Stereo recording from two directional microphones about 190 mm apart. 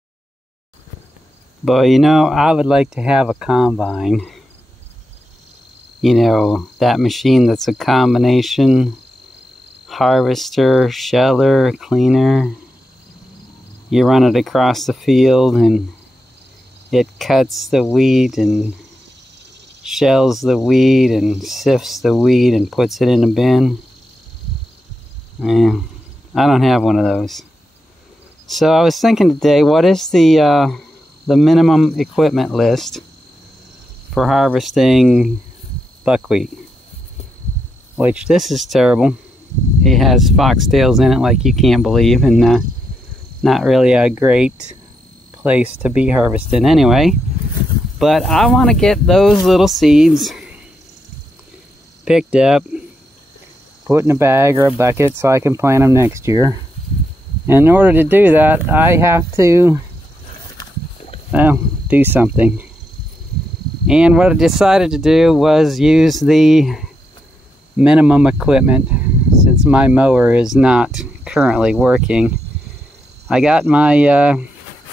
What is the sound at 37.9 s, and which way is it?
Speech, 5° right (ahead or behind).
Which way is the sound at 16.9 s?
Centre (ahead or behind).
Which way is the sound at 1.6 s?
Centre (ahead or behind).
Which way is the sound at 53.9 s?
15° right (ahead or behind).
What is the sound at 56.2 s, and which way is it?
Speech, 20° right (ahead or behind).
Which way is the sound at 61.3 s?
10° right (ahead or behind).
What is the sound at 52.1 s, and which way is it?
Speech, 5° right (ahead or behind).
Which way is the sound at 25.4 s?
Centre (ahead or behind).